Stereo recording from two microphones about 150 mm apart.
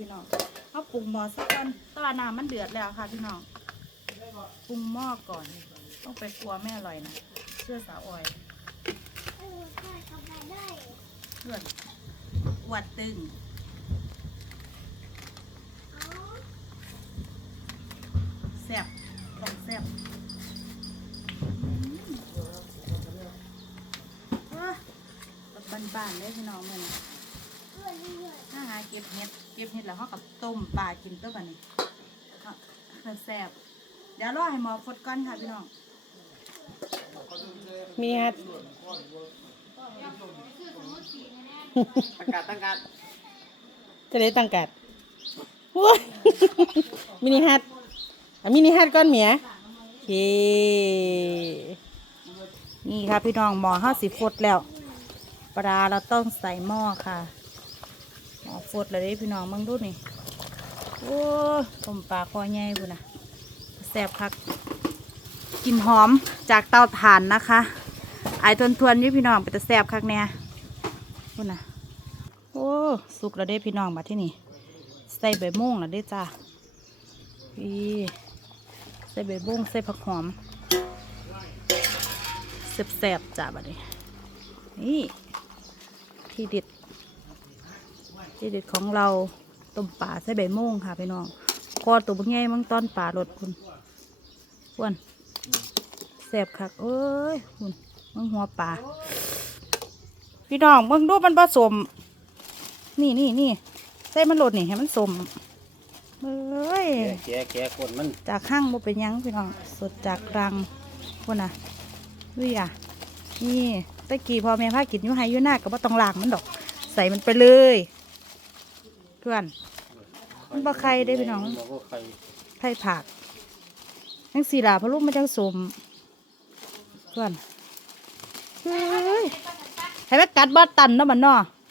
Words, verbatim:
พี่น้องเขาปรุงหม้อสักก่อนตอนน้ำมันเดือดแล้วค่ะพี่น้องปรุงหม้อก่อนต้องไปครัวแม่อร่อยนะเชื่อสาวออยเพื่อนวัดตึงแซ่บต้องแซ่บบ้านๆเลยพี่น้องมันถ้าหาเก็บเห็ดเก็บเห็ดแล้วเขากับต้มปลากินตัวแบบนี้แซ่บเดี๋ยวรอให้หมอฟดก้อนค่ะพี่น้องมีเห็ดตั้งกัดตั้งกัดจะได้ตั้งกัดมินิฮัทอ่ะมินิฮัทก้อนเมียโอเคนี่ค่ะพี่น้องหมอห้าสิบฟุตแล้วปลาเราต้องใส่หม้อค่ะหม้อฟุตเลยพี่น้องมึงดูนี่โอ้ต้มปลาคอใหญ่พุ่นนะแซ่บคักกลิ่นหอมจากเตาถ่านนะคะไอทวนทวนนี่พี่น้องเป็นแต่แซ่บคักเนี่ยพุ่นนะโอ้สุกแล้วได้พี่น้องมาที่นี่ใส่ใบม่วงแล้วได้จ้าพี่ใส่ใบม่วงใส่ผักหอมแซ่บๆจ้าบัดนี้นี่ที่เด็ดที่เด็ดของเราต้มปลาใส่ใบม่วงค่ะพี่น้องคอตัวบางใหญ่บางตอนปลาหลดคุณอ้วนแซ่บคักเอ้ยคุณมึงหัวปลาพี่น้องมึงดูมันผสมนี่นี่นี่ใส่มันหลดนี่ให้มันสมเอ้ยแก่แก่คนมันจากข้างบ่เป็นยังพี่น้องสดจากรังคนน่ะนี่อ่ะนี่ตะกี้พอแม่พากินอยู่ไฮอยู่หน้าก็บ่ต้องล้างมันดอกใส่มันไปเลยเพื่อนมันบ่ไข่ได้พี่น้องไข่ผักทั้งสี่หลาพะลูกมันจังสมเพื่อนเฮ้ยให้มันกัดบอตันเนาะมันเนาะ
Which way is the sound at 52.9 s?
5° left (ahead or behind).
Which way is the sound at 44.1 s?
40° left (ahead or behind).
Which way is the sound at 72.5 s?
Centre (ahead or behind).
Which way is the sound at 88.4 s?
15° left (ahead or behind).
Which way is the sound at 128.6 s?
20° left (ahead or behind).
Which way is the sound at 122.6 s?
15° left (ahead or behind).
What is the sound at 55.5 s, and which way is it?
Speech, 10° left (ahead or behind).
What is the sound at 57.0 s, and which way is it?
Speech, 15° left (ahead or behind).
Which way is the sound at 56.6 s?
25° left (ahead or behind).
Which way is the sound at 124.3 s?
25° left (ahead or behind).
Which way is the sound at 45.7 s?
40° left (ahead or behind).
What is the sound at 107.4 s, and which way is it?
Speech, 5° left (ahead or behind).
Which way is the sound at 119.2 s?
10° left (ahead or behind).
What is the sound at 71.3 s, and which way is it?
Speech, 20° right (ahead or behind).